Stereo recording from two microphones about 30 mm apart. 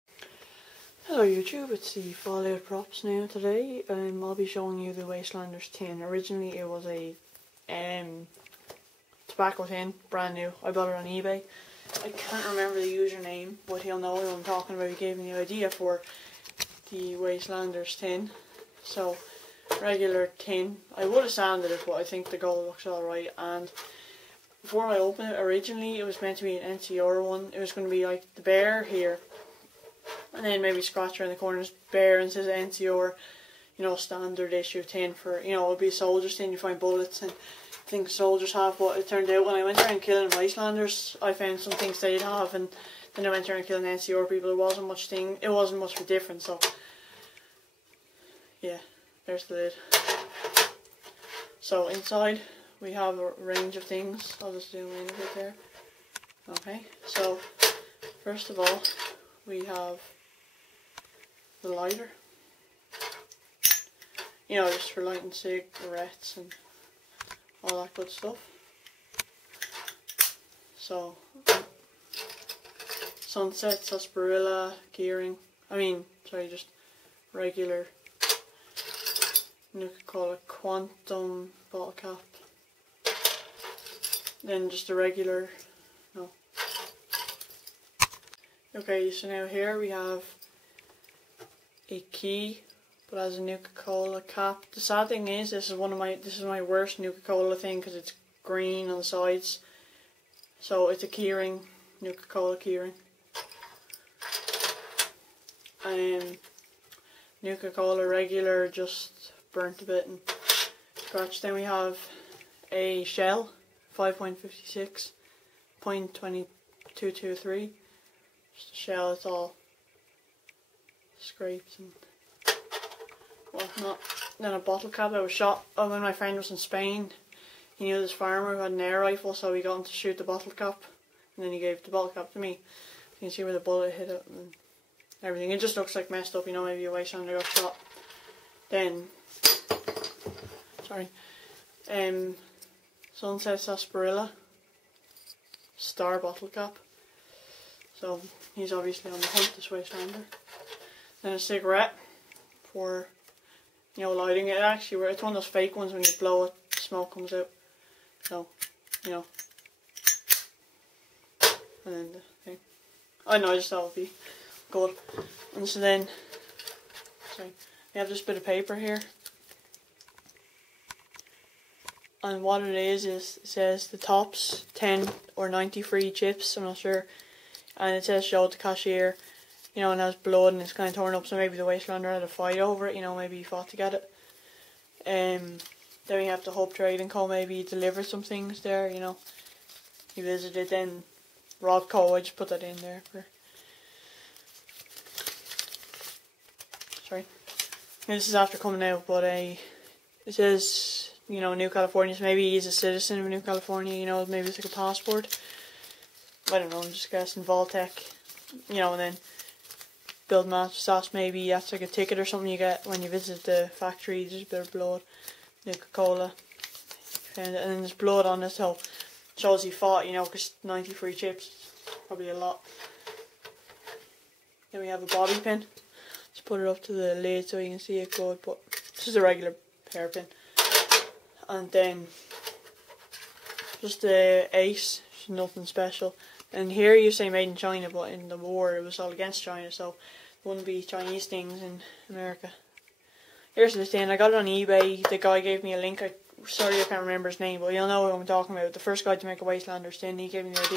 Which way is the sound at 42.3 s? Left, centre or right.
Centre.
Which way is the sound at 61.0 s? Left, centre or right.
Centre.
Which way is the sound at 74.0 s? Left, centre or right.
Centre.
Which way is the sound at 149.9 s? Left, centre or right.
Centre.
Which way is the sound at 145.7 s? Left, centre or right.
Left.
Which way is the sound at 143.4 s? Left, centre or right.
Left.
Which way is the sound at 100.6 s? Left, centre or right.
Left.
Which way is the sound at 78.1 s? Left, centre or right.
Centre.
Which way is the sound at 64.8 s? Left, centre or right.
Centre.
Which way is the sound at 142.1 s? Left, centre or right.
Centre.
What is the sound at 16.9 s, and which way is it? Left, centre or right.
Speech, left.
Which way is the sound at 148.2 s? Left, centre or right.
Left.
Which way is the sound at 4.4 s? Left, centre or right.
Left.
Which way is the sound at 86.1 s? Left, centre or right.
Left.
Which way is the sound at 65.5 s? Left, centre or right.
Centre.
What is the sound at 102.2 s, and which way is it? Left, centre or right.
Speech, left.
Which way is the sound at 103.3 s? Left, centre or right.
Centre.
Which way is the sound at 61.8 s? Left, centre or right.
Centre.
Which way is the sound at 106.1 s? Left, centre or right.
Centre.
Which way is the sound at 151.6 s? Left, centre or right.
Left.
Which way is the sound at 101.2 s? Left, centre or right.
Centre.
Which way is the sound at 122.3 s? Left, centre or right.
Centre.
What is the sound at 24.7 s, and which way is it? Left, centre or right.
Speech, centre.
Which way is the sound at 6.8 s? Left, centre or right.
Left.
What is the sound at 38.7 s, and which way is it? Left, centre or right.
Speech, centre.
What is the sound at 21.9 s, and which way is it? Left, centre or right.
Speech, centre.